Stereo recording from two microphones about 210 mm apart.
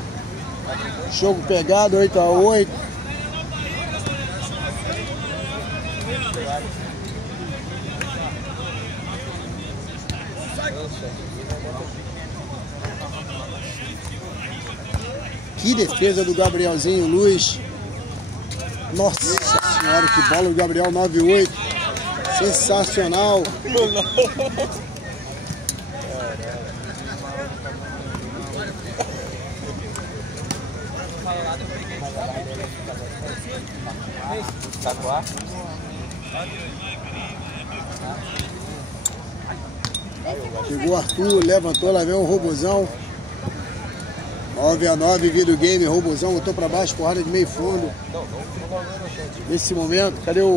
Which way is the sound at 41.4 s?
20° left (ahead or behind).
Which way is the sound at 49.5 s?
10° left (ahead or behind).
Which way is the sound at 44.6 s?
25° left (ahead or behind).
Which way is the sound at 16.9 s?
20° left (ahead or behind).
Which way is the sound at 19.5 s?
55° right (ahead or behind).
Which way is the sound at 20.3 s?
20° left (ahead or behind).